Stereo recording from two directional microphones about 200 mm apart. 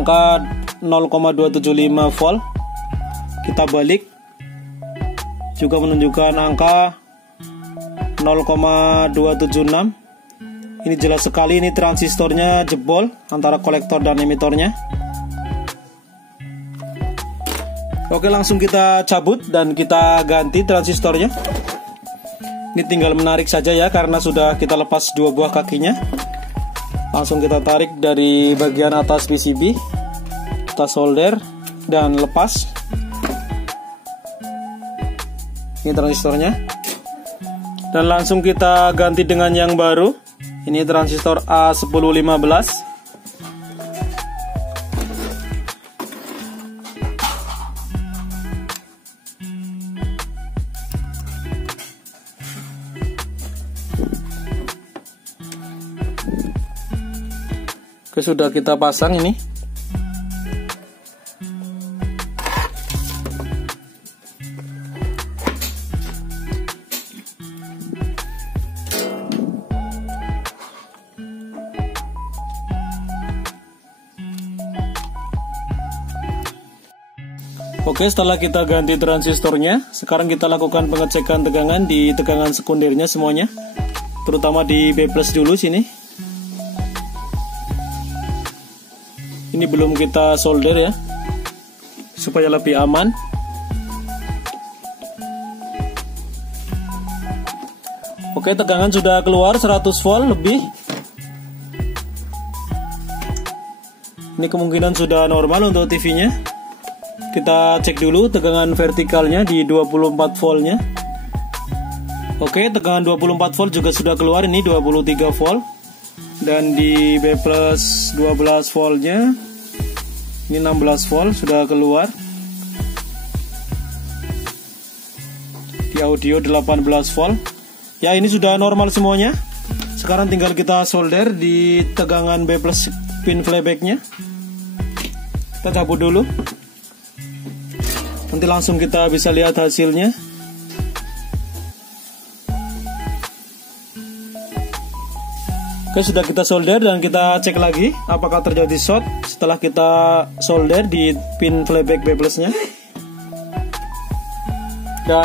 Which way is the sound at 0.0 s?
30° left (ahead or behind).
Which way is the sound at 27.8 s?
25° left (ahead or behind).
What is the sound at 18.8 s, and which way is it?
Music, 40° left (ahead or behind).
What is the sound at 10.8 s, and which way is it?
Speech, 40° left (ahead or behind).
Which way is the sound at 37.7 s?
5° left (ahead or behind).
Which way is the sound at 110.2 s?
25° left (ahead or behind).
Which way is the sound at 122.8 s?
Centre (ahead or behind).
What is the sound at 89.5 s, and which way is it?
Music, 35° left (ahead or behind).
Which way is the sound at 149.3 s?
40° left (ahead or behind).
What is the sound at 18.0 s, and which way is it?
Speech, 45° left (ahead or behind).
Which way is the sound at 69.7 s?
Centre (ahead or behind).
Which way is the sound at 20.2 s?
35° left (ahead or behind).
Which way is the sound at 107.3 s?
35° left (ahead or behind).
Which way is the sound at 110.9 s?
Centre (ahead or behind).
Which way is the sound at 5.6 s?
40° left (ahead or behind).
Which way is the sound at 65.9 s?
Centre (ahead or behind).